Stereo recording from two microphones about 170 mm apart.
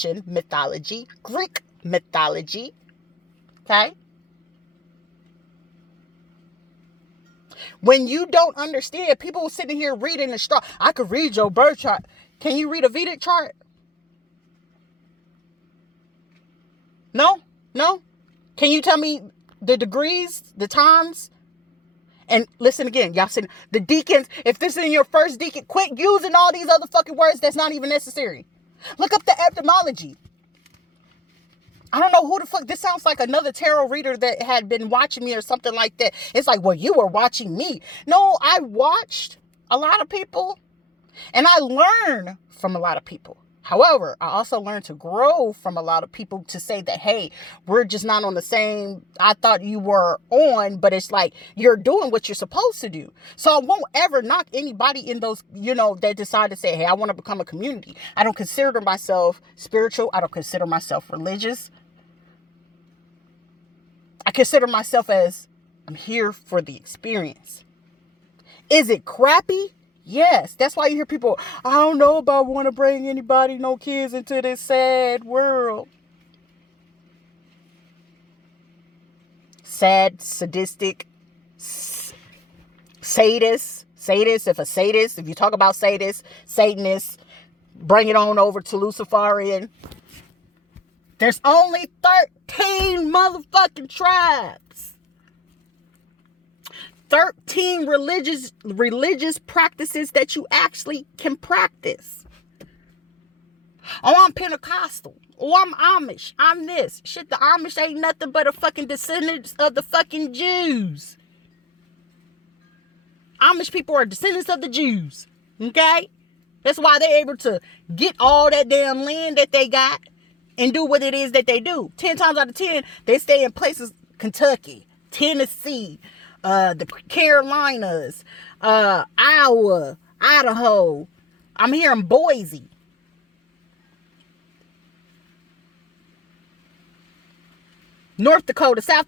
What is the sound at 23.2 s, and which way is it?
Speech, 20° left (ahead or behind).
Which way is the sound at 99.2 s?
25° left (ahead or behind).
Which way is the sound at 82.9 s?
20° left (ahead or behind).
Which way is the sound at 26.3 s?
25° left (ahead or behind).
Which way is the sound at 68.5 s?
25° left (ahead or behind).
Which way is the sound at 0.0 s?
25° left (ahead or behind).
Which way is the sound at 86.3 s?
25° left (ahead or behind).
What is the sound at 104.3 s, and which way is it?
Speech, 35° left (ahead or behind).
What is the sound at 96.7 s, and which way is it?
A woman's voice, 30° left (ahead or behind).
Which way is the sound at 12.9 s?
70° left (ahead or behind).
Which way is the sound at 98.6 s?
45° left (ahead or behind).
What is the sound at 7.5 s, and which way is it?
A man's voice, 25° left (ahead or behind).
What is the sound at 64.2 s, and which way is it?
Speech, 25° left (ahead or behind).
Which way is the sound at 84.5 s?
20° left (ahead or behind).